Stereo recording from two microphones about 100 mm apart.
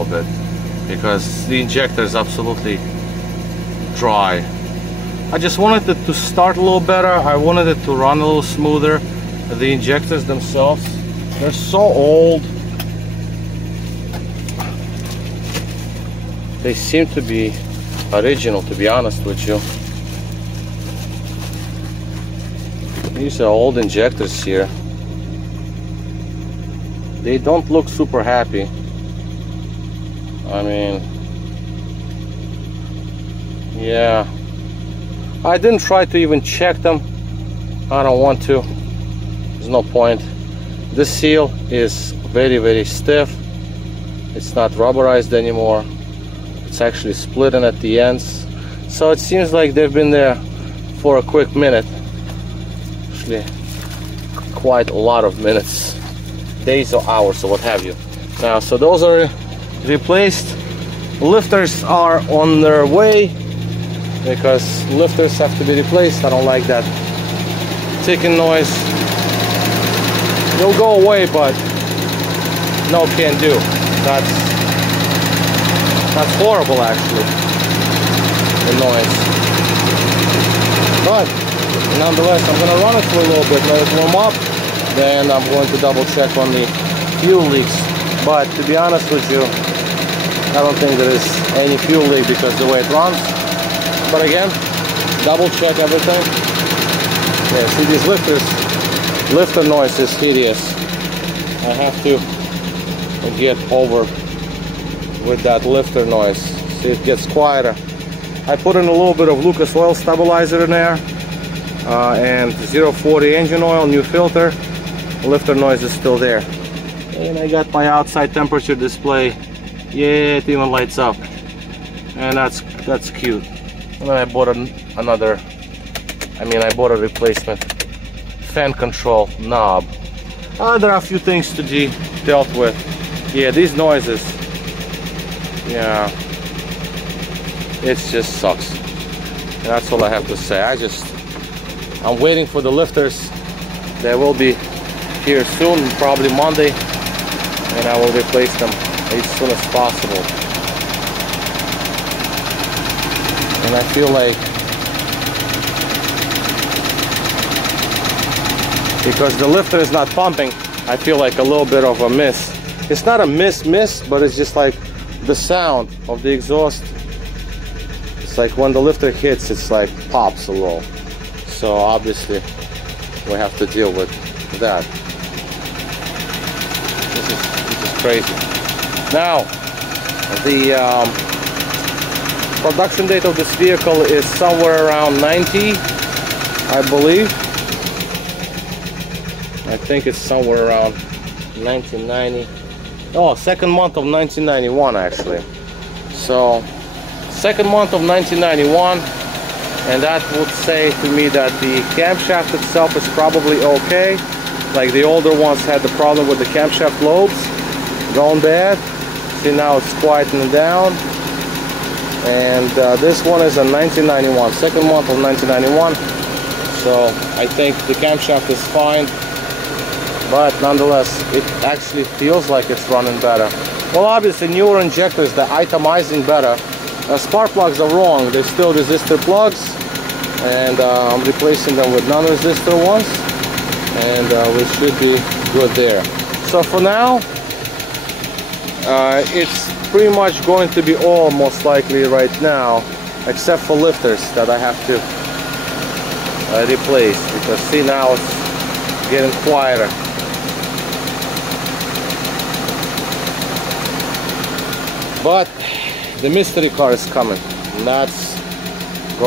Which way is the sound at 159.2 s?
25° right (ahead or behind).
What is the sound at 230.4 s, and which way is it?
Speech, 50° right (ahead or behind).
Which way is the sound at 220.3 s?
25° right (ahead or behind).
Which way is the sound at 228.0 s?
55° right (ahead or behind).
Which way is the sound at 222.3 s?
30° right (ahead or behind).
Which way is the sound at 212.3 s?
40° right (ahead or behind).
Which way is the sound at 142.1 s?
55° right (ahead or behind).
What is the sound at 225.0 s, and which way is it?
Speech, 35° right (ahead or behind).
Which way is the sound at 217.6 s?
90° right.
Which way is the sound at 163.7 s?
40° right (ahead or behind).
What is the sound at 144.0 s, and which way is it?
Speech, 25° right (ahead or behind).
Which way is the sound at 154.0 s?
45° right (ahead or behind).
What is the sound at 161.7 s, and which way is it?
Speech, 30° right (ahead or behind).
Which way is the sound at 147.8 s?
15° right (ahead or behind).